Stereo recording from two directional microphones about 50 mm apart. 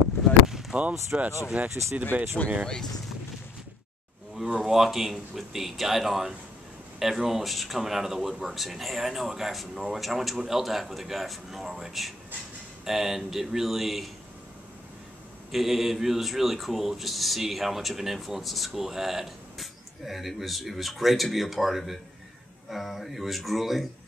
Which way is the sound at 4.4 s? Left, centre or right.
Centre.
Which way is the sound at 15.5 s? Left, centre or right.
Centre.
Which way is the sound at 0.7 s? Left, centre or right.
Right.